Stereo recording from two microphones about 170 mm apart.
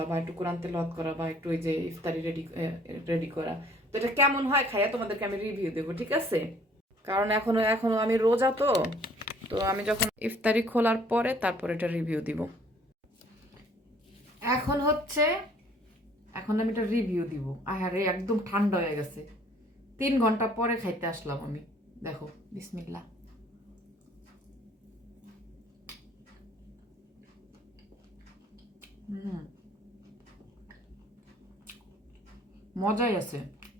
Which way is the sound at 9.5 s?
20° right (ahead or behind).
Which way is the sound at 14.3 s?
15° right (ahead or behind).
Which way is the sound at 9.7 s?
5° right (ahead or behind).